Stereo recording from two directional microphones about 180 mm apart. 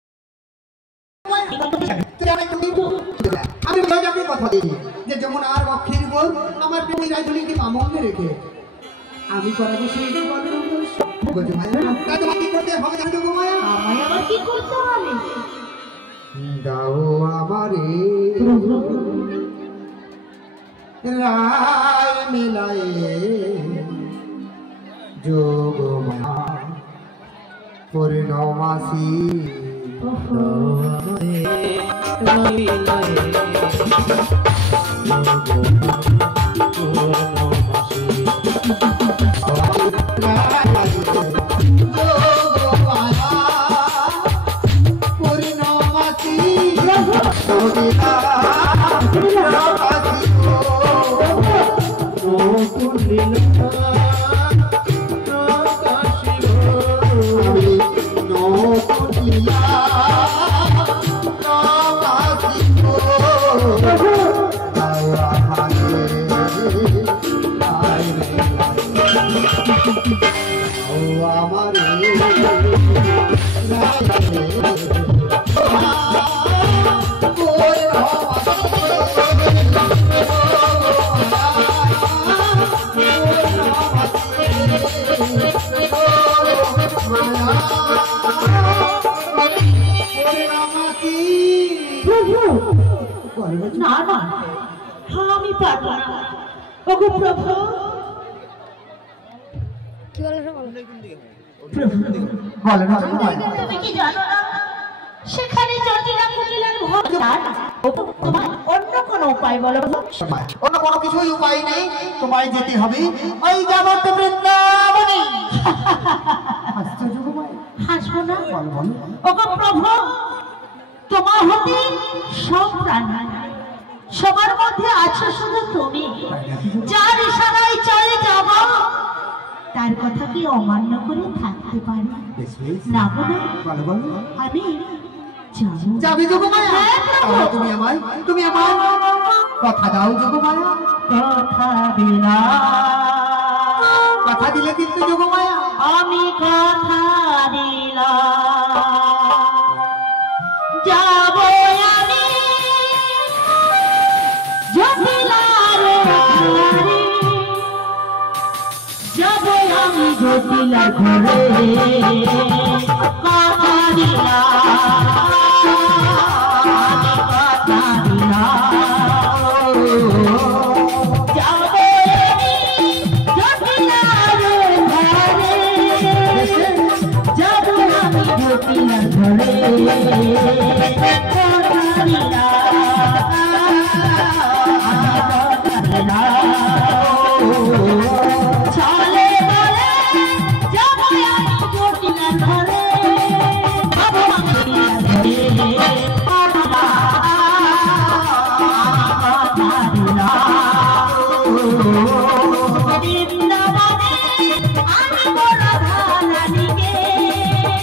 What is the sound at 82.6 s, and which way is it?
Music, 40° right (ahead or behind).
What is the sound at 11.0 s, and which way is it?
Tabla, 40° right (ahead or behind).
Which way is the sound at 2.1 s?
30° left (ahead or behind).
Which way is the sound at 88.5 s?
15° right (ahead or behind).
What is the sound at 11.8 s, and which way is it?
Speech, 60° right (ahead or behind).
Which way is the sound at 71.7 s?
50° right (ahead or behind).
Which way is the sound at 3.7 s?
5° right (ahead or behind).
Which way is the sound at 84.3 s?
35° right (ahead or behind).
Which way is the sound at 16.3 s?
10° left (ahead or behind).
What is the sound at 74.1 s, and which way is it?
Music, 35° right (ahead or behind).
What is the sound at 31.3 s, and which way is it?
Music, 45° right (ahead or behind).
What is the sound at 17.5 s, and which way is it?
Speech, 25° right (ahead or behind).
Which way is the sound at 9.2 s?
55° right (ahead or behind).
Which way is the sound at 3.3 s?
10° left (ahead or behind).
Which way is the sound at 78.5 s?
25° right (ahead or behind).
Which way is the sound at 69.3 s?
45° right (ahead or behind).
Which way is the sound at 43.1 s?
35° right (ahead or behind).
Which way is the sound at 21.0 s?
35° right (ahead or behind).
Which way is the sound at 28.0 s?
25° right (ahead or behind).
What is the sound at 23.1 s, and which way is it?
Music, 35° right (ahead or behind).